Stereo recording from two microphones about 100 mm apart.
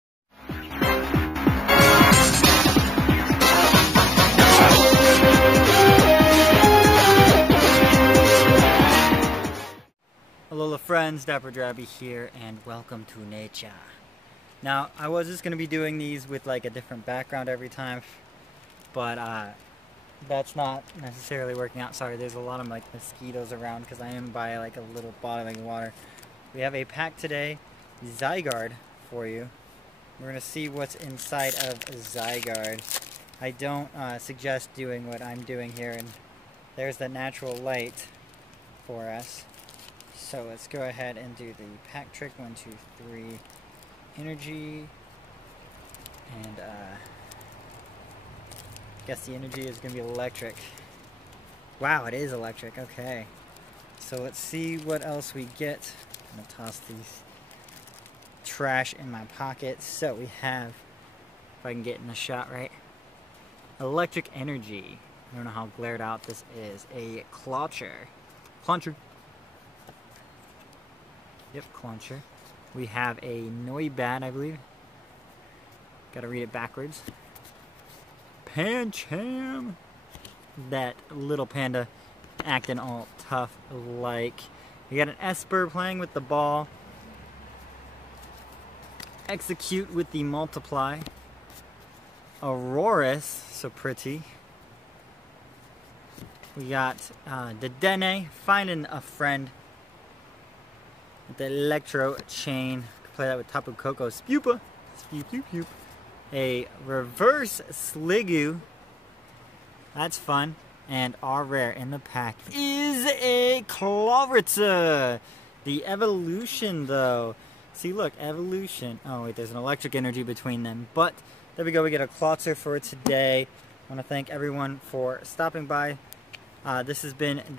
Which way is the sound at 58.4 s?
10° left (ahead or behind).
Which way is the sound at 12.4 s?
Centre (ahead or behind).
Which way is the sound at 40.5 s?
5° left (ahead or behind).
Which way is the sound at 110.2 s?
35° left (ahead or behind).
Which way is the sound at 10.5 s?
5° left (ahead or behind).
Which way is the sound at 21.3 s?
15° left (ahead or behind).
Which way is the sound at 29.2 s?
10° left (ahead or behind).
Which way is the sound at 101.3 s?
Centre (ahead or behind).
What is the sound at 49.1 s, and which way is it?
Speech, 5° left (ahead or behind).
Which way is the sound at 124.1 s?
10° left (ahead or behind).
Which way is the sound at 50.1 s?
5° left (ahead or behind).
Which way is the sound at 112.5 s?
15° left (ahead or behind).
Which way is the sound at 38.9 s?
5° left (ahead or behind).